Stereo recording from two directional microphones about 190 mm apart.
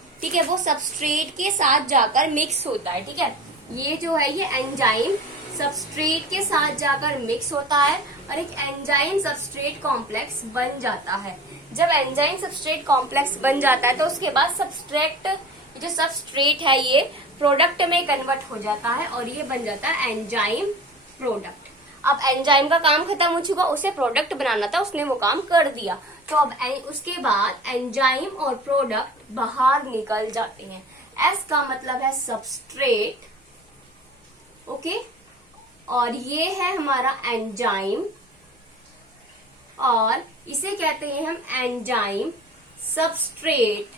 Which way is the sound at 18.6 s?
10° right (ahead or behind).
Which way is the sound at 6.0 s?
20° right (ahead or behind).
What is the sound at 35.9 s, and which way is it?
A woman's voice, 15° right (ahead or behind).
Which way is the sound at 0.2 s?
40° right (ahead or behind).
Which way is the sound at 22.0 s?
15° right (ahead or behind).